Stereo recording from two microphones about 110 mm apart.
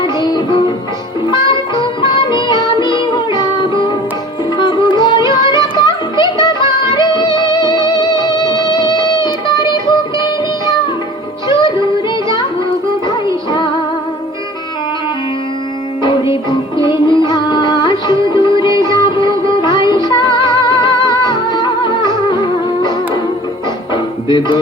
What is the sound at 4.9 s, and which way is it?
Music, 45° left (ahead or behind).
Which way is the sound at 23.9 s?
45° left (ahead or behind).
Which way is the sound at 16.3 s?
45° left (ahead or behind).